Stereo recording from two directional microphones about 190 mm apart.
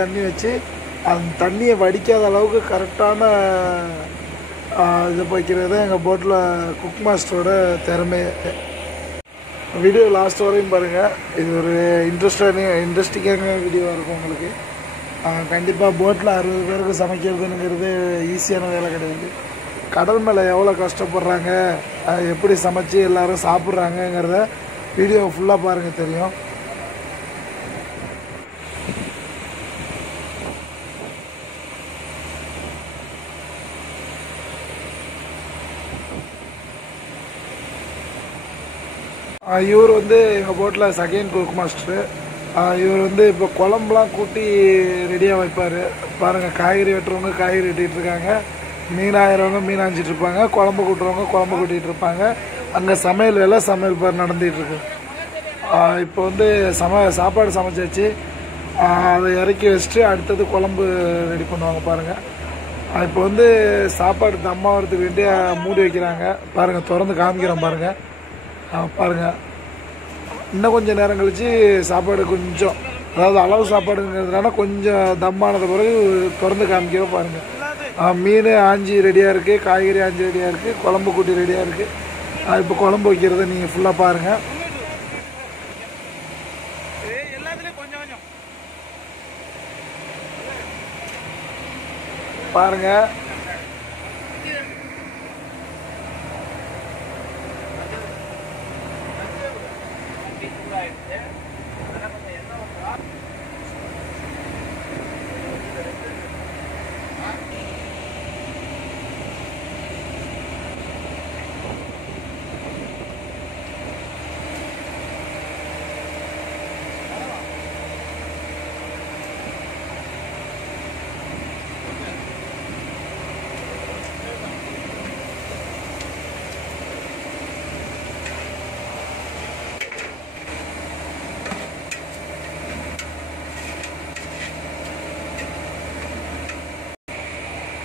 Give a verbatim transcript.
தண்ணி வச்சு அந்த தண்ணியை வடிக்காத அளவுக்கு கரெக்டான இது வைக்கிறது எங்கள் போட்டில் குக் மாஸ்டரோட திறமை. வீடியோ லாஸ்ட் வரையும் பாருங்கள். இது ஒரு இன்ட்ரெஸ்டான இன்ட்ரெஸ்டிங்கான வீடியோவாக இருக்கும் உங்களுக்கு. கண்டிப்பாக போட்டில் அறுபது பேருக்கு சமைக்கிறதுங்கிறது ஈஸியான வேலை கிடையாது. கடல் மேலே எவ்வளோ கஷ்டப்படுறாங்க, எப்படி சமைச்சு எல்லோரும் சாப்பிட்றாங்கங்கிறத வீடியோ ஃபுல்லாக பாருங்கள் தெரியும். இவர் வந்து எங்கள் போட்டில் செகண்ட் குக் மாஸ்டரு. இவர் வந்து இப்போ குழம்புலாம் கூட்டி ரெடியாக வைப்பார். பாருங்கள், காய்கறி வெட்டுறவங்க காய்கறி வெட்டிகிட்ருக்காங்க, மீன் ஆயிரவங்க மீன் ஆஞ்சிட்ருப்பாங்க, குழம்பு கூட்டுறவங்க குழம்பு கூட்டிகிட்ருப்பாங்க. அங்கே சமையல் வேலை சமையல் பேர் நடந்துகிட்ருக்கு. இப்போ வந்து சம சாப்பாடு சமைச்சாச்சு. அதை இறக்கி வச்சுட்டு அடுத்தது குழம்பு ரெடி பண்ணுவாங்க. பாருங்கள், இப்போ வந்து சாப்பாடு தம்மாகிறதுக்கு வேண்டிய மூடி வைக்கிறாங்க. பாருங்கள், திறந்து காமிக்கிறோம் பாருங்கள். பாருங்கள், இன்னும் கொஞ்சம் நேரம் கழித்து சாப்பாடு கொஞ்சம், அதாவது அளவு சாப்பாடுங்கிறதுனால கொஞ்சம் தம்மானது பிறகு திறந்து காமிக்கிறோம். பாருங்கள், மீன் ஆஞ்சி ரெடியாக இருக்குது, காய்கறி ஆஞ்சி ரெடியாக இருக்குது, குழம்பு கூட்டி ரெடியாக இருக்குது. இப்போ குழம்பு வைக்கிறத நீங்கள் ஃபுல்லாக பாருங்கள். பாருங்கள்,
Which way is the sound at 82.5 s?
5° left (ahead or behind).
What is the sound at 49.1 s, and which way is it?
Speech, 5° left (ahead or behind).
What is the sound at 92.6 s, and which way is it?
Speech, 10° left (ahead or behind).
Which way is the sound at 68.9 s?
5° left (ahead or behind).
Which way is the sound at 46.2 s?
5° left (ahead or behind).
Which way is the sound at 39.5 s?
10° left (ahead or behind).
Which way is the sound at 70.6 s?
5° left (ahead or behind).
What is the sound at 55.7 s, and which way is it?
A man's voice, 5° left (ahead or behind).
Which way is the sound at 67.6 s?
Centre (ahead or behind).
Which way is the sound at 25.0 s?
20° left (ahead or behind).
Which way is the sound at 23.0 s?
5° left (ahead or behind).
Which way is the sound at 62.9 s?
5° left (ahead or behind).